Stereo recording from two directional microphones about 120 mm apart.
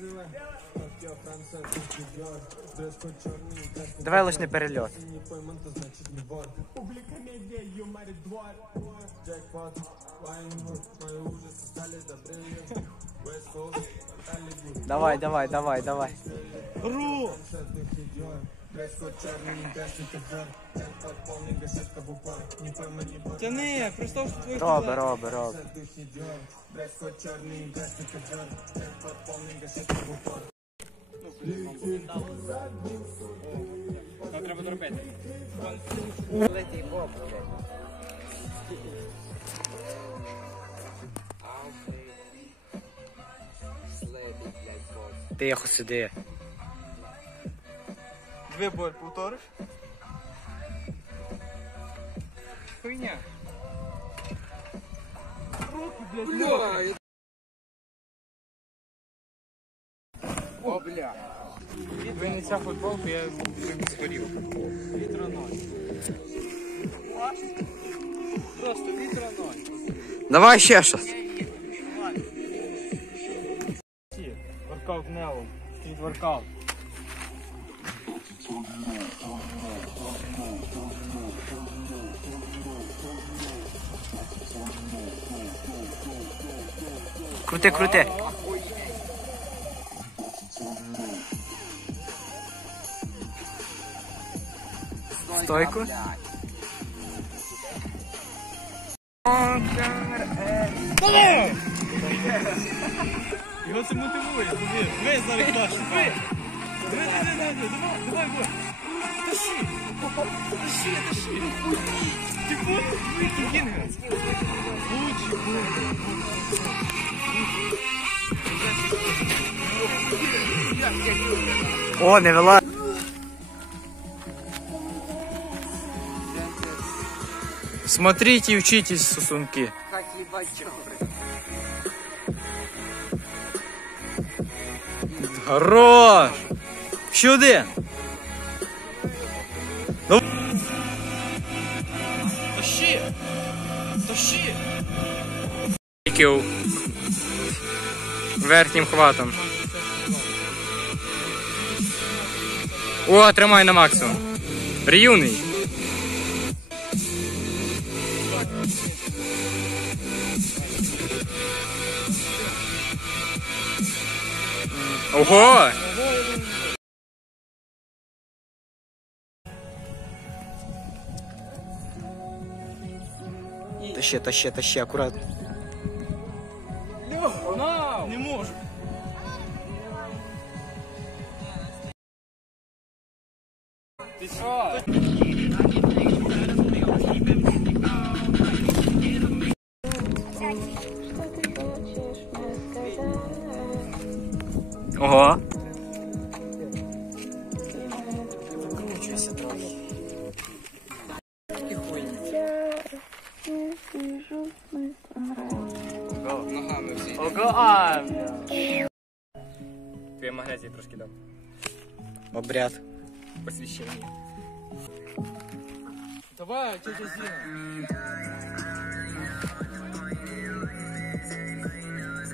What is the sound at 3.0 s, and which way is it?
Speech, 30° right (ahead or behind).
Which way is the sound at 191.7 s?
10° right (ahead or behind).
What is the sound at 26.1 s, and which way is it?
Music, 35° right (ahead or behind).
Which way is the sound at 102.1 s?
15° left (ahead or behind).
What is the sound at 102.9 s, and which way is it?
Music, centre (ahead or behind).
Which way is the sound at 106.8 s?
30° left (ahead or behind).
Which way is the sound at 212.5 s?
Centre (ahead or behind).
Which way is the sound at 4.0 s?
15° left (ahead or behind).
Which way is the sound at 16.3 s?
30° right (ahead or behind).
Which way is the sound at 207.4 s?
20° left (ahead or behind).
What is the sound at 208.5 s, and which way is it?
Music, 35° left (ahead or behind).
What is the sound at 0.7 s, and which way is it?
Music, 35° right (ahead or behind).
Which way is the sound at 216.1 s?
40° left (ahead or behind).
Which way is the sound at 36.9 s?
45° right (ahead or behind).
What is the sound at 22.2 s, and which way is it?
Music, 30° right (ahead or behind).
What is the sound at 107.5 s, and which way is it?
Music, 10° left (ahead or behind).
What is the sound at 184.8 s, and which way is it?
Music, centre (ahead or behind).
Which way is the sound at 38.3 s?
45° right (ahead or behind).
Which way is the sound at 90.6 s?
25° right (ahead or behind).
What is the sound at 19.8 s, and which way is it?
Music, 35° right (ahead or behind).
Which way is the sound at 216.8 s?
Centre (ahead or behind).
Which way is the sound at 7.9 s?
20° right (ahead or behind).